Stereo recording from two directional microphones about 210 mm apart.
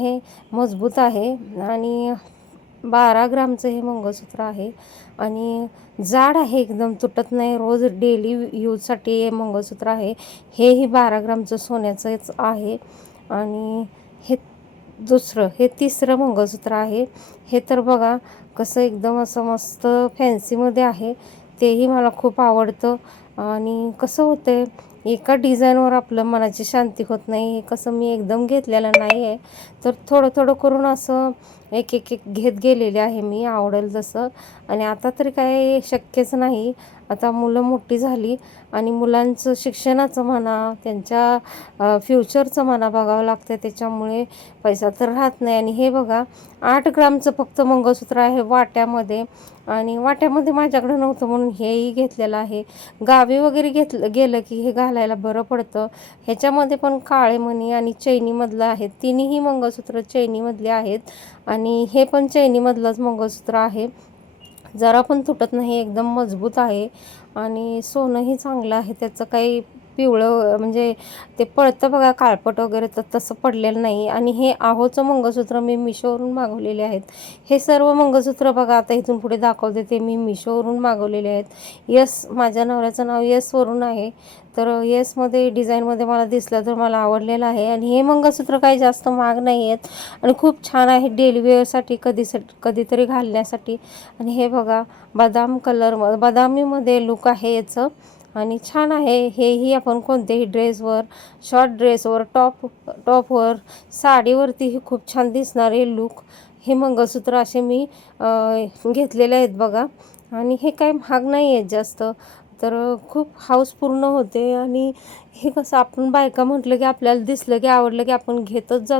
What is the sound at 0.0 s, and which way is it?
A woman's voice, 25° left (ahead or behind).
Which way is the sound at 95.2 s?
20° left (ahead or behind).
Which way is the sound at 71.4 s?
25° left (ahead or behind).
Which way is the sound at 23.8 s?
25° left (ahead or behind).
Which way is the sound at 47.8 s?
25° left (ahead or behind).